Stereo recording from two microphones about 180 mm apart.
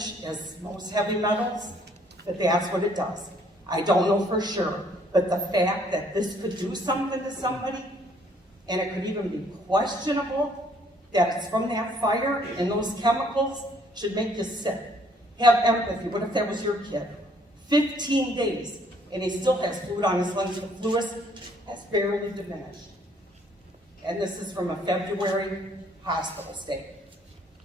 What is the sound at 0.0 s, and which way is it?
A man's voice, 25° right (ahead or behind).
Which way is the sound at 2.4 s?
20° right (ahead or behind).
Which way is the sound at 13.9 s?
25° right (ahead or behind).